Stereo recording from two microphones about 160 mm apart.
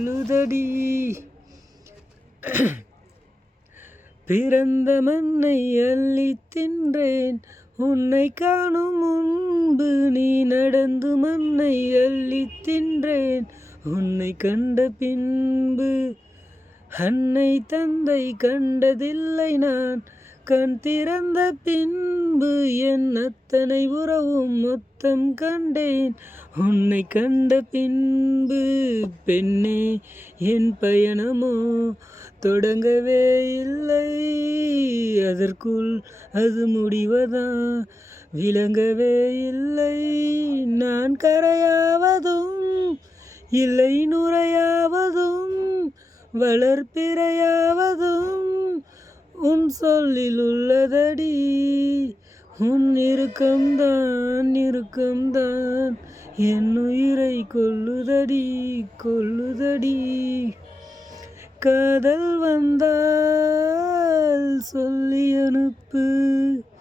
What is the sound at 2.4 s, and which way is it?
Throat clearing, 15° right (ahead or behind).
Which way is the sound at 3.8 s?
15° right (ahead or behind).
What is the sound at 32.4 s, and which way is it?
Mantra, 20° right (ahead or behind).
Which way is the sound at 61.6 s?
15° right (ahead or behind).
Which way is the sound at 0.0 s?
15° right (ahead or behind).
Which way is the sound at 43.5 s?
20° right (ahead or behind).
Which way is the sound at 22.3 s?
15° right (ahead or behind).